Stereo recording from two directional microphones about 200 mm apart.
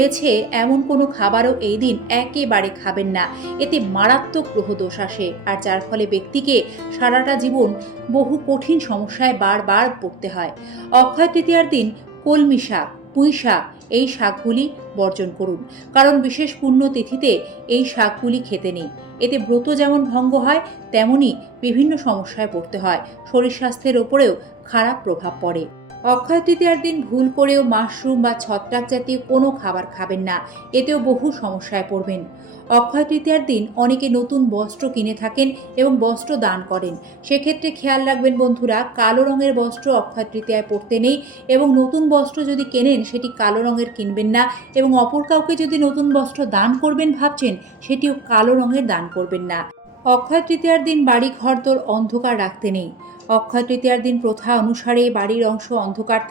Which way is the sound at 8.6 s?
40° right (ahead or behind).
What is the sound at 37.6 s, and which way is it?
A woman's voice, 45° right (ahead or behind).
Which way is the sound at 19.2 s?
40° right (ahead or behind).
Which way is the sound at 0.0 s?
40° right (ahead or behind).